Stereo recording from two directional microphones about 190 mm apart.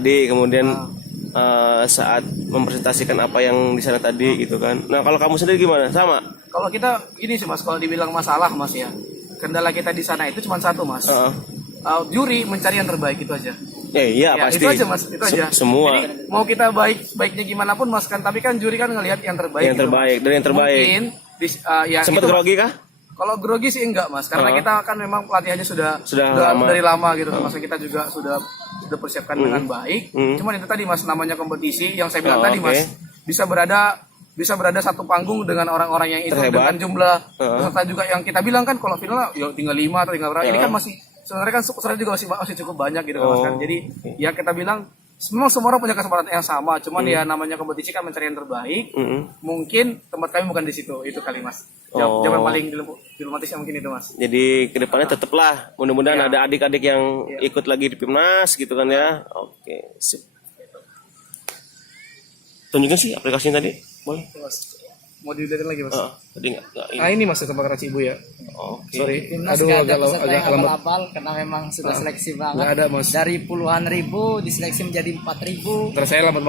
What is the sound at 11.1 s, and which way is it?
Speech, 45° left (ahead or behind).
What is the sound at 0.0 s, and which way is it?
Speech, 55° left (ahead or behind).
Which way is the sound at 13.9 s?
55° left (ahead or behind).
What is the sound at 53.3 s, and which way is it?
A man's voice, 5° left (ahead or behind).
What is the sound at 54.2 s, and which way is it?
Speech, 55° left (ahead or behind).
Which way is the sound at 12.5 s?
10° left (ahead or behind).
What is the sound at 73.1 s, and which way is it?
Speech, 30° left (ahead or behind).